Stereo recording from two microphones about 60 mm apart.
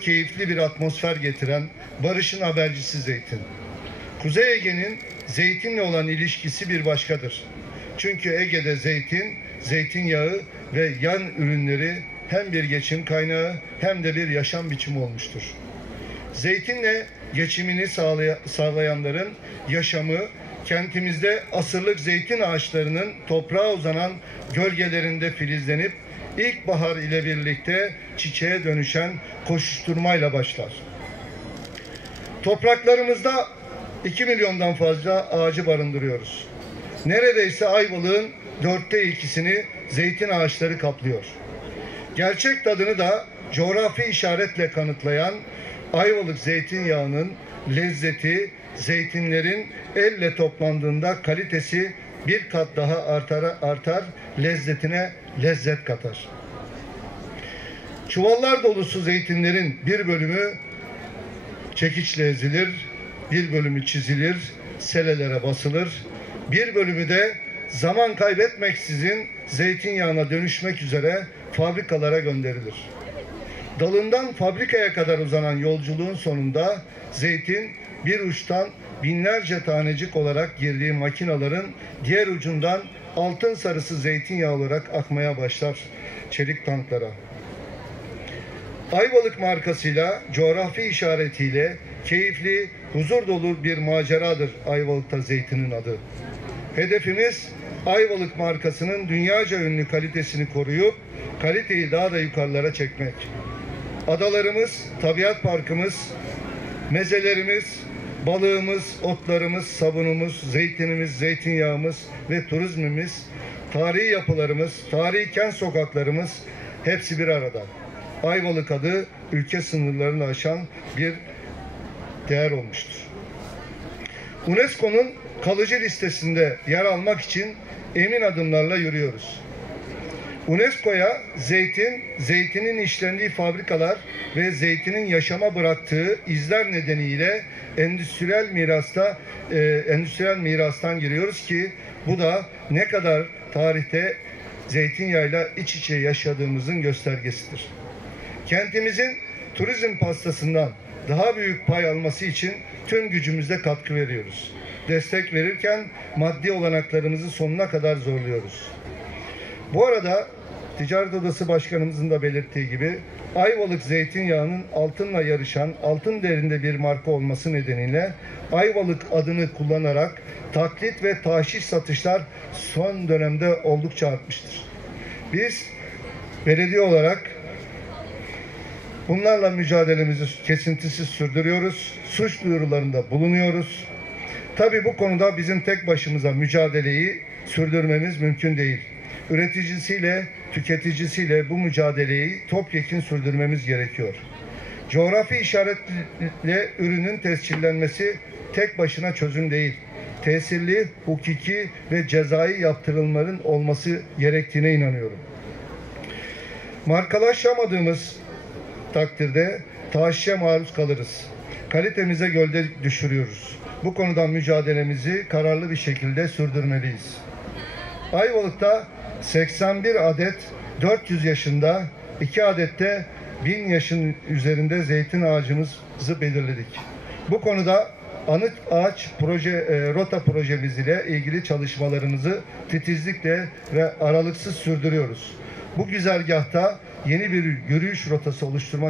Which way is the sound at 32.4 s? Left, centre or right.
Left.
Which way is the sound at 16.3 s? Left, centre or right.
Left.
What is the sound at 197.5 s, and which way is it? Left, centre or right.
A man's voice, left.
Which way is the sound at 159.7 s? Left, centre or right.
Left.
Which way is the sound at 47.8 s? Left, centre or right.
Left.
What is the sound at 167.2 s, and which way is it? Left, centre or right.
A man's voice, left.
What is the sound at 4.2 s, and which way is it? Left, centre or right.
A man's voice, left.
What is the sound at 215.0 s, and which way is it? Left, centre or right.
Speech, left.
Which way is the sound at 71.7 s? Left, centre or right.
Left.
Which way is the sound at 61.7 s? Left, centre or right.
Left.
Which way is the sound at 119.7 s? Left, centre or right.
Left.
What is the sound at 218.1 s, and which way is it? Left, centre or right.
A man's voice, left.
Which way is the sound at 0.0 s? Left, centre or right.
Left.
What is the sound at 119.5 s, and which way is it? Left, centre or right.
Speech, left.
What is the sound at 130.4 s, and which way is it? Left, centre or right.
A man's voice, left.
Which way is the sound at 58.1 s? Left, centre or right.
Left.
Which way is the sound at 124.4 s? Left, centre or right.
Left.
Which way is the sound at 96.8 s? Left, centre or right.
Left.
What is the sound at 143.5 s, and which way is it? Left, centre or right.
A man's voice, left.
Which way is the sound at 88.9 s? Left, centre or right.
Left.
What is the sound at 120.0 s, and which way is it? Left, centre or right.
A man's voice, left.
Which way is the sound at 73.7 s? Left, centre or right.
Left.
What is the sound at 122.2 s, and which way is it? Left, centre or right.
A man's voice, left.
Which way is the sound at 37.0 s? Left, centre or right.
Left.